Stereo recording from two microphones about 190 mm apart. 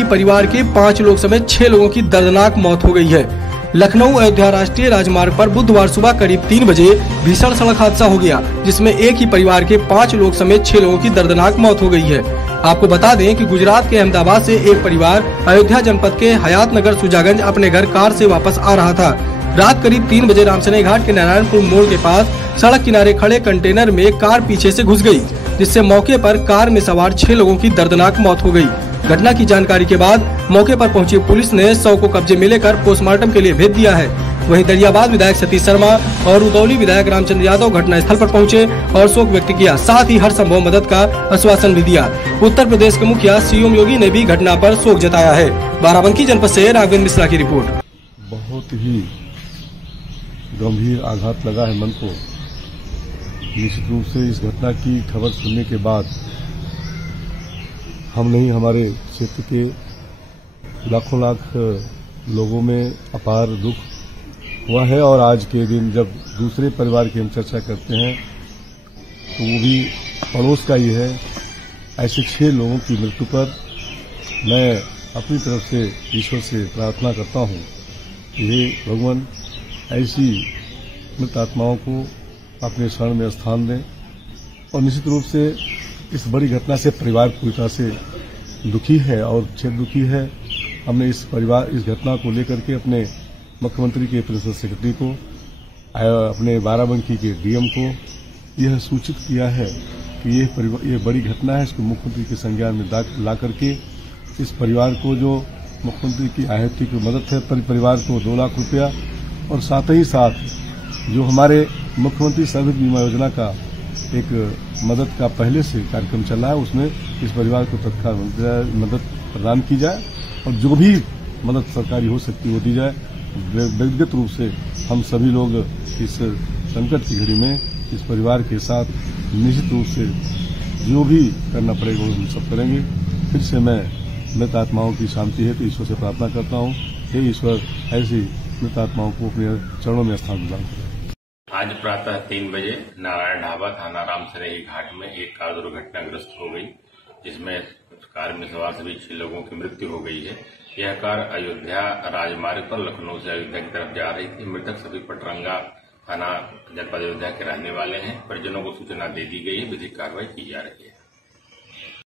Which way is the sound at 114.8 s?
Centre (ahead or behind).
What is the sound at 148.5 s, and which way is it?
A man's voice, centre (ahead or behind).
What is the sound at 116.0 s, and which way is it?
Speech, centre (ahead or behind).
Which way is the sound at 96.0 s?
Centre (ahead or behind).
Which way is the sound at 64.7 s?
35° right (ahead or behind).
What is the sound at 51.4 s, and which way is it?
Speech, centre (ahead or behind).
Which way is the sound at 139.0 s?
Centre (ahead or behind).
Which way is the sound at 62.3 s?
15° right (ahead or behind).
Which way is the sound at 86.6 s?
Centre (ahead or behind).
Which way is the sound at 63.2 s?
35° right (ahead or behind).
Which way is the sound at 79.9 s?
Centre (ahead or behind).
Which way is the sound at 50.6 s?
15° right (ahead or behind).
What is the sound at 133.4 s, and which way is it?
Speech, centre (ahead or behind).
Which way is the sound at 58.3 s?
35° right (ahead or behind).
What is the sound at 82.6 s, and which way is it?
A man's voice, centre (ahead or behind).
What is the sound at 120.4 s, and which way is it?
Speech, centre (ahead or behind).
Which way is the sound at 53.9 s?
Centre (ahead or behind).